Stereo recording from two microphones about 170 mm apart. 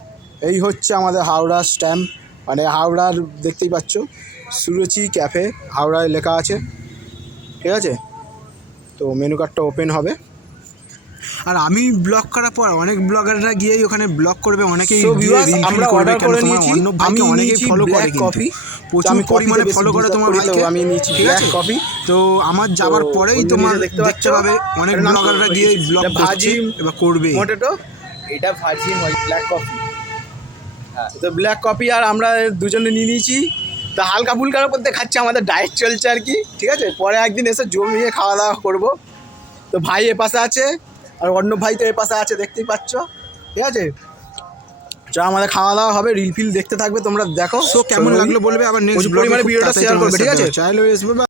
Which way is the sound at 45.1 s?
Centre (ahead or behind).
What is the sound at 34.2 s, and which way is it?
Speech, 5° right (ahead or behind).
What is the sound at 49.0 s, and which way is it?
Speech, 5° right (ahead or behind).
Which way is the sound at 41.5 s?
Centre (ahead or behind).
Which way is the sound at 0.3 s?
20° right (ahead or behind).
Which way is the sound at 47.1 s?
10° right (ahead or behind).